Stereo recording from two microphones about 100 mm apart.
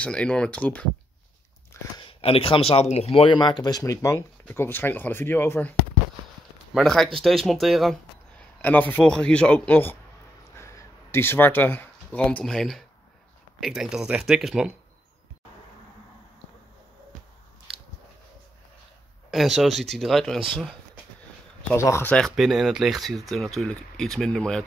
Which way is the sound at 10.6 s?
25° left (ahead or behind).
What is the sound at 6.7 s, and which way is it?
Speech, centre (ahead or behind).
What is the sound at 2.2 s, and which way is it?
Speech, 70° left (ahead or behind).